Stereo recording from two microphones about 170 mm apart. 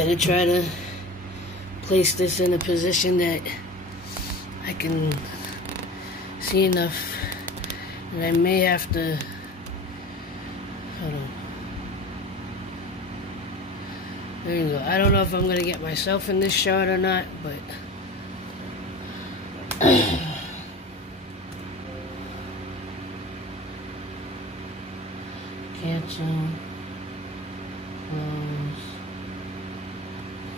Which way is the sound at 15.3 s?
70° left (ahead or behind).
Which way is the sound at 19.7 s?
45° left (ahead or behind).